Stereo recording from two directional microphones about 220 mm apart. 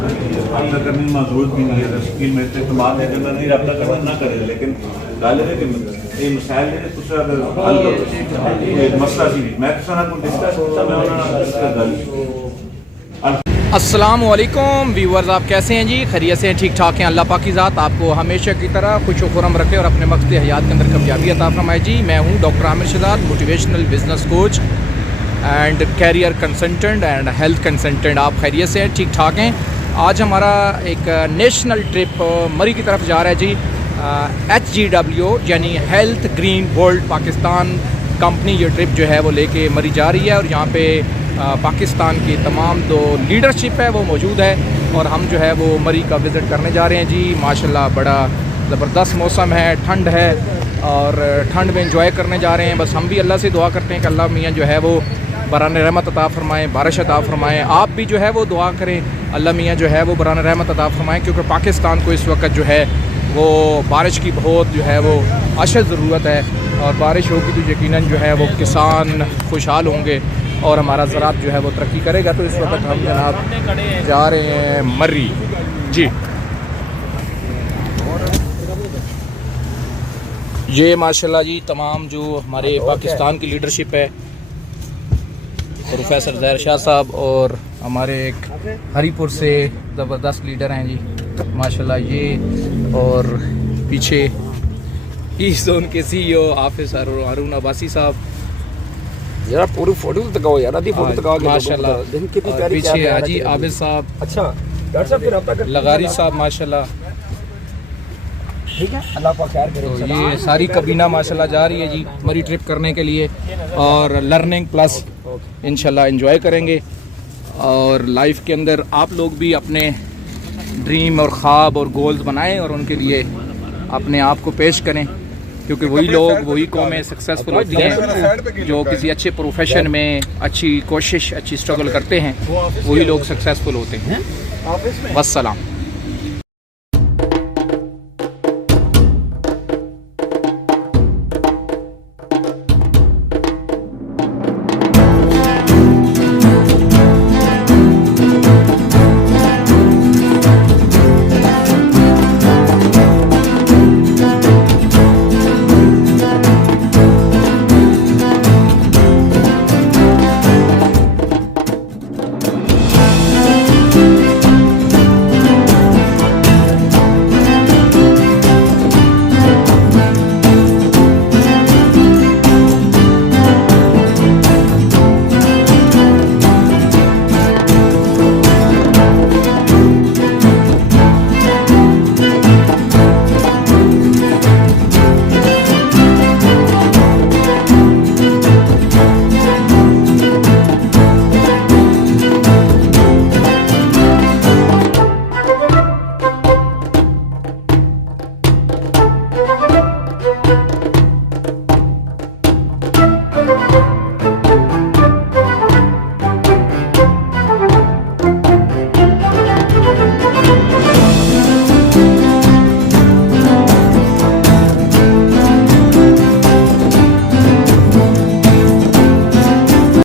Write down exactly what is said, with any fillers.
रबता करने में जरूरत भी नहीं है। स्कीम में इस्तेमाल नहीं करना नहीं रबता करना ना करें, लेकिन गल है कि ये मसाइल जो तुम अगर हल करो मसला सी मैं तो को डिस्कस किया मैं उन्होंने गल। अस्सलाम वालेकुम व्यूअर्स, आप कैसे हैं जी? खैरियत से हैं? ठीक ठाक हैं? अल्लाह पाक की ज़ात आपको हमेशा की तरह खुश खुरम रखे और अपने मकसद हयात के अंदर कामयाबी अता फरमाए जी। मैं हूं doctor Aamir Shahzad, motivational business coach and career consultant and health consultant. आप खैरियत से हैं? ठीक ठाक हैं? आज हमारा एक नेशनल ट्रिप मरी की तरफ जा रहा है जी। एच जी डब्ल्यू यानी health green world Pakistan company ये ट्रिप जो है वो लेके मरी जा रही है और यहाँ पे आ, पाकिस्तान की तमाम जो लीडरशिप है वो मौजूद है और हम जो है वो मरी का विज़िट करने जा रहे हैं जी। माशाल्लाह बड़ा ज़बरदस्त मौसम है, ठंड है और ठंड में एंजॉय करने जा रहे हैं। बस हम भी अल्लाह से दुआ करते हैं कि अल्लाह मियाँ जो है वो बरान रहमत अता फ़रमाएँ, बारिश अता फ़रमाएँ। आप भी जो है वो दुआ करें अल्लाह मियाँ जो है वो बरान रहमत अता फ़रमाएँ, क्योंकि पाकिस्तान को इस वक्त जो है वो बारिश की बहुत जो है वो अशद ज़रूरत है और बारिश होगी तो यकीनन जो है वो किसान खुशहाल होंगे और हमारा ज़राअत जो है वो तरक्की करेगा। तो इस वक्त हम जनाब जा रहे हैं मर्री जी। ये माशाल्लाह जी तमाम जो हमारे पाकिस्तान की लीडरशिप है, प्रोफेसर ज़हर शाह साहब और हमारे एक हरीपुर से ज़बरदस्त लीडर हैं जी माशाल्लाह ये, और पीछे ईस्ट जोन के सी ई ओ हाफिज़ हारून अब्बासी साहब। यार पूरी फोटो तो लगाओ यार, आधी फोटो लगाओ माशाल्लाह। कितनी प्यारी पीछे हाजी आबिद साहब, अच्छा डॉक्टर साहब फिर आपका लगारी साहब माशाल्लाह, ठीक है अल्लाह पाक खैर करे। तो ये सारी कबीना माशाल्लाह जा रही है जी मरी ट्रिप करने के लिए और लर्निंग प्लस इंशाल्लाह एंजॉय करेंगे और लाइफ के अंदर आप लोग भी अपने ड्रीम और ख्वाब और गोल्स बनाएं और उनके लिए अपने आप को पेश करें, क्योंकि वही लोग वही कौमें सक्सेसफुल होती हैं जो किसी अच्छे प्रोफेशन में अच्छी कोशिश अच्छी स्ट्रगल करते हैं, वही लोग सक्सेसफुल होते हैं। वस्सलाम।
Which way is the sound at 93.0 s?
15° left (ahead or behind).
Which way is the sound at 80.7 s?
25° left (ahead or behind).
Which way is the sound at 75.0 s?
Centre (ahead or behind).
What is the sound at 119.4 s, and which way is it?
Speech, 20° left (ahead or behind).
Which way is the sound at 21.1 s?
5° right (ahead or behind).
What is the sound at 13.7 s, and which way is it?
Speech, centre (ahead or behind).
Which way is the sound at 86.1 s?
35° left (ahead or behind).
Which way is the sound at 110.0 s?
15° left (ahead or behind).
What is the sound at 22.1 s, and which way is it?
Speech, centre (ahead or behind).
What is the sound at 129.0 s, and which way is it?
Speech, 5° left (ahead or behind).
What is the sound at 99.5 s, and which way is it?
Speech, centre (ahead or behind).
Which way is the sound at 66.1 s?
10° left (ahead or behind).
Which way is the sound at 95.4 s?
50° left (ahead or behind).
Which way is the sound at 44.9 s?
5° right (ahead or behind).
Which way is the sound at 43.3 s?
5° right (ahead or behind).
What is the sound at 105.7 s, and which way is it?
Speech, 30° left (ahead or behind).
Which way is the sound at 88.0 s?
10° right (ahead or behind).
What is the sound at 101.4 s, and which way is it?
Speech, 35° left (ahead or behind).